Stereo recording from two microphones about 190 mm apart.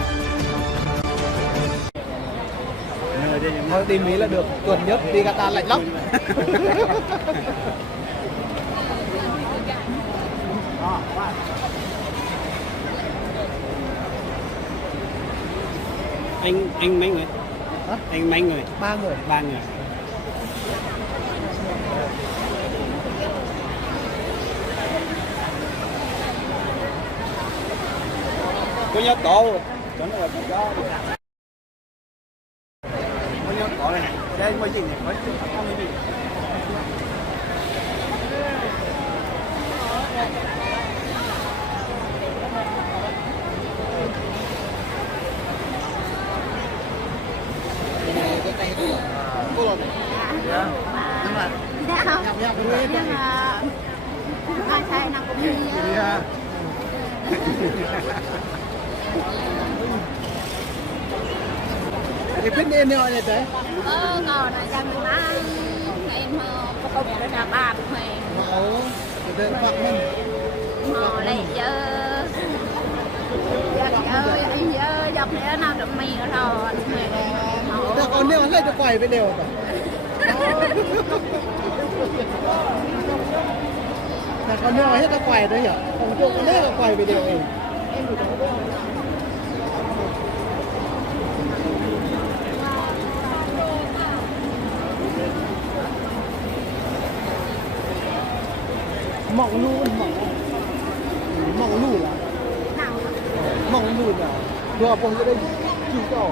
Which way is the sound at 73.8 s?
15° right (ahead or behind).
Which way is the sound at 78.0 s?
55° right (ahead or behind).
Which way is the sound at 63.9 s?
20° right (ahead or behind).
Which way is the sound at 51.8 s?
15° right (ahead or behind).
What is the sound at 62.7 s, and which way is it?
Speech, 50° right (ahead or behind).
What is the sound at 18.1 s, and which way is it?
Speech, 35° left (ahead or behind).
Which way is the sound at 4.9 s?
Centre (ahead or behind).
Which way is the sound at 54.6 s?
15° right (ahead or behind).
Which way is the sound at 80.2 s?
10° right (ahead or behind).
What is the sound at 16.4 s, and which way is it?
Speech, 35° left (ahead or behind).